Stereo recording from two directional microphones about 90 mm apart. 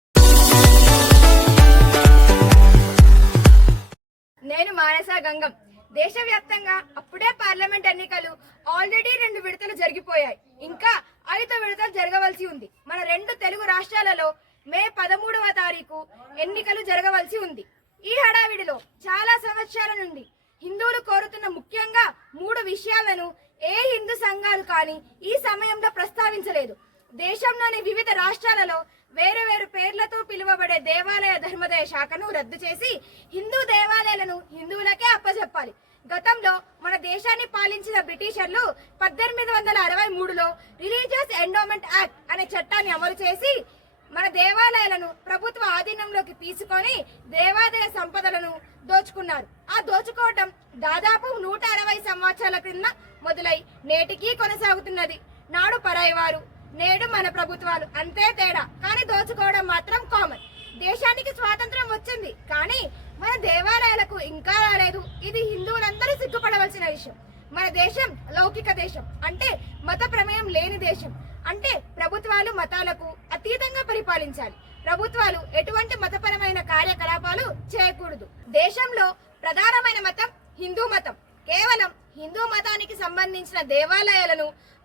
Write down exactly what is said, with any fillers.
నేను మానస గంగం. దేశవ్యాప్తంగా అప్పుడే పార్లమెంట్ ఎన్నికలు ఆల్రెడీ రెండు విడతలు జరిగిపోయాయి. ఇంకా ఐదు విడతలు జరగవలసి ఉంది. మన రెండు తెలుగు రాష్ట్రాలలో మే పదమూడవ తారీఖు ఎన్నికలు జరగవలసి ఉంది. ఈ హడావిడిలో చాలా సంవత్సరాల నుండి హిందువులు కోరుతున్న ముఖ్యంగా మూడు విషయాలను ఏ హిందూ సంఘాలు కానీ ఈ సమయంలో ప్రస్తావించలేదు. దేశంలోని వివిధ రాష్ట్రాలలో వేరు వేరు పేర్లతో పిలువబడే దేవాలయ ధర్మదాయ శాఖను రద్దు చేసి హిందూ దేవాలయాలను హిందువులకే అప్పచెప్పాలి. గతంలో మన దేశాన్ని పాలించిన బ్రిటిషర్లు పద్దెనిమిది వందల అరవై మూడులో రిలీజియస్ ఎండోమెంట్ యాక్ట్ అనే చట్టాన్ని అమలు చేసి మన దేవాలయాలను ప్రభుత్వ ఆధీనంలోకి తీసుకొని దేవాదాయ సంపదలను దోచుకున్నారు. ఆ దోచుకోవటం దాదాపు నూట అరవై సంవత్సరాల క్రింద మొదలై నేటికి కొనసాగుతున్నది. నాడు పరాయివారు, నేడు మన ప్రభుత్వాలు, అంతే తేడా. కానీ దోచుకోవడం మాత్రం కామన్. దేశానికి స్వాతంత్రం వచ్చింది, కానీ మన దేవాలయాలకు ఇంకా రాలేదు. ఇది హిందువులందరూ సిగ్గుపడవలసిన విషయం. మన దేశం లౌకిక దేశం, అంటే మత ప్రమేయం లేని దేశం. అంటే ప్రభుత్వాలు మతాలకు అతీతంగా పరిపాలించాలి. ప్రభుత్వాలు ఎటువంటి మతపరమైన కార్యకలాపాలు చేయకూడదు. దేశంలో ప్రధానమైన మతం హిందూ మతం. కేవలం హిందూ మతానికి సంబంధించిన దేవాలయాలను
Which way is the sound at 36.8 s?
40° left (ahead or behind).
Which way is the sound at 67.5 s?
40° left (ahead or behind).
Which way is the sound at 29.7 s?
40° left (ahead or behind).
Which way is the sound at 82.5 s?
50° left (ahead or behind).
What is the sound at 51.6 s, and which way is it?
A woman's voice, 45° left (ahead or behind).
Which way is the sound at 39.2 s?
55° left (ahead or behind).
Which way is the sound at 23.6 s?
40° left (ahead or behind).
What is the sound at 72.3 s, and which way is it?
A woman's voice, 40° left (ahead or behind).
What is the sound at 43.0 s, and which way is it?
A woman's voice, 40° left (ahead or behind).